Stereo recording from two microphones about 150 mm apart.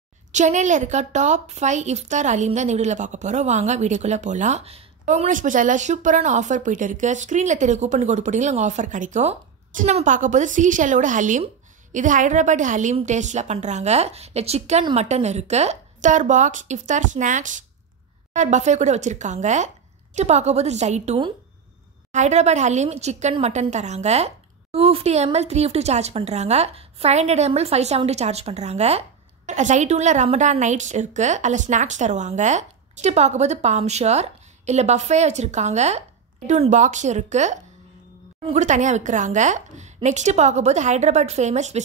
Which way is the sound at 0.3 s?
50° right (ahead or behind).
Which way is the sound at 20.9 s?
50° right (ahead or behind).